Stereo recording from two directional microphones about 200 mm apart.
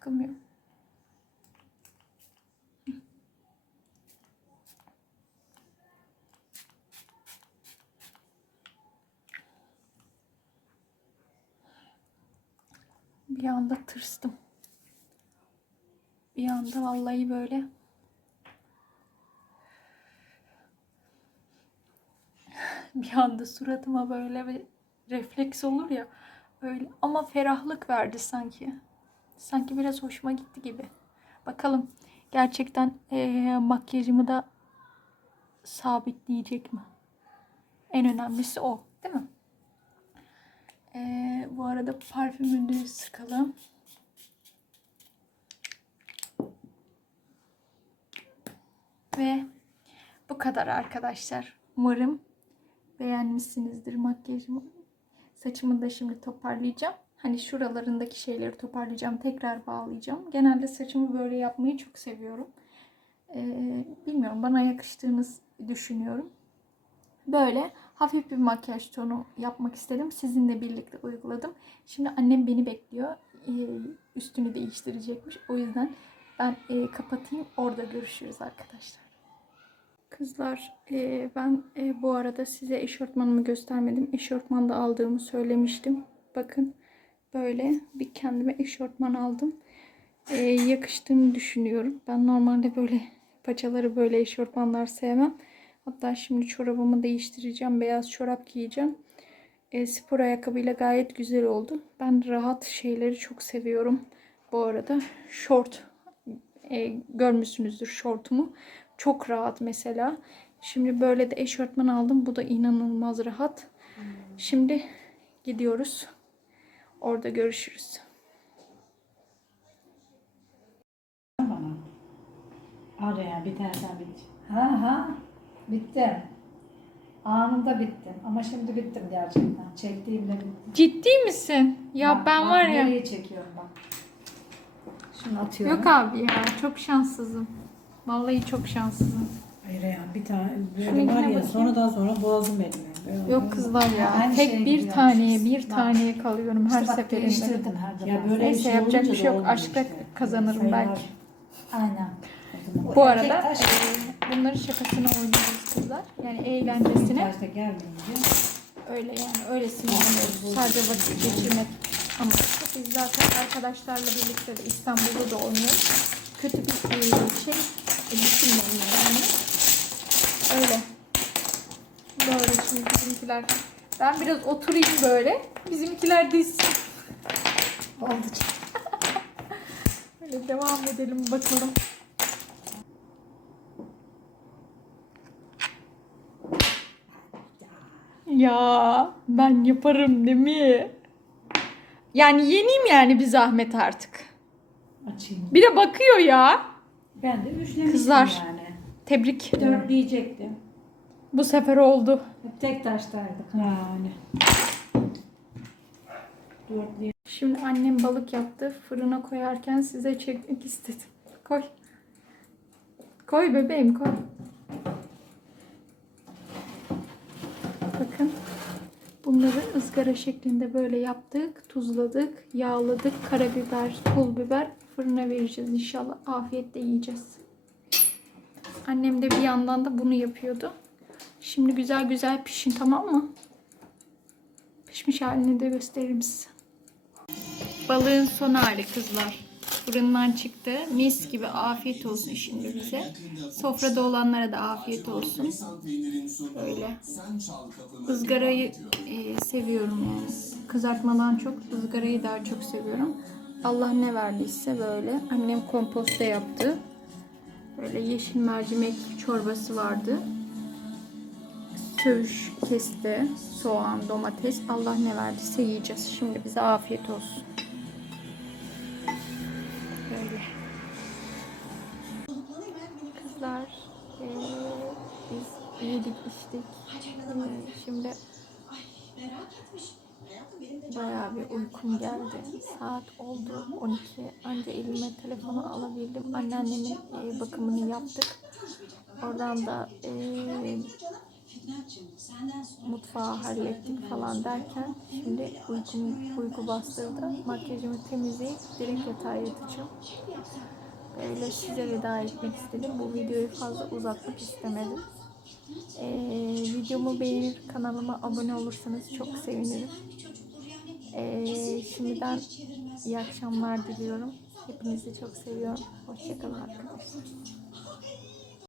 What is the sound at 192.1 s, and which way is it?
Speech, centre (ahead or behind).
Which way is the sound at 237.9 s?
5° right (ahead or behind).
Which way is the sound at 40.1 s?
Centre (ahead or behind).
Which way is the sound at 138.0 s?
Centre (ahead or behind).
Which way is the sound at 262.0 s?
15° right (ahead or behind).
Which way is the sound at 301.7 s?
10° right (ahead or behind).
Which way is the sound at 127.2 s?
25° right (ahead or behind).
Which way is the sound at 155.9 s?
20° right (ahead or behind).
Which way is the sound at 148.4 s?
15° right (ahead or behind).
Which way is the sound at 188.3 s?
5° right (ahead or behind).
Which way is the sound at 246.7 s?
10° right (ahead or behind).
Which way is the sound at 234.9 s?
5° right (ahead or behind).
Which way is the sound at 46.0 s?
25° left (ahead or behind).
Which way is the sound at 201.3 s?
5° right (ahead or behind).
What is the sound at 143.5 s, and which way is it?
A woman's voice, 15° right (ahead or behind).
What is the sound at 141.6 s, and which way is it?
Speech, 35° left (ahead or behind).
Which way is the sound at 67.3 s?
20° right (ahead or behind).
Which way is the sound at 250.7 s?
15° right (ahead or behind).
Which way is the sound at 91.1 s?
5° right (ahead or behind).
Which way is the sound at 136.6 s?
10° right (ahead or behind).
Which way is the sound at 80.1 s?
10° right (ahead or behind).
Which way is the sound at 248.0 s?
15° right (ahead or behind).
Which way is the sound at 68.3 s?
15° right (ahead or behind).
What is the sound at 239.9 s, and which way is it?
Speech, 10° right (ahead or behind).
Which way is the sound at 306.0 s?
10° right (ahead or behind).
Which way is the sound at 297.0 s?
10° right (ahead or behind).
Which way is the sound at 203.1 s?
25° right (ahead or behind).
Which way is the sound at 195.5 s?
5° left (ahead or behind).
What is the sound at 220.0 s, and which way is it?
Speech, 5° right (ahead or behind).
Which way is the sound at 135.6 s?
20° right (ahead or behind).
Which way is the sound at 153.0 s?
15° right (ahead or behind).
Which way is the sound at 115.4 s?
5° right (ahead or behind).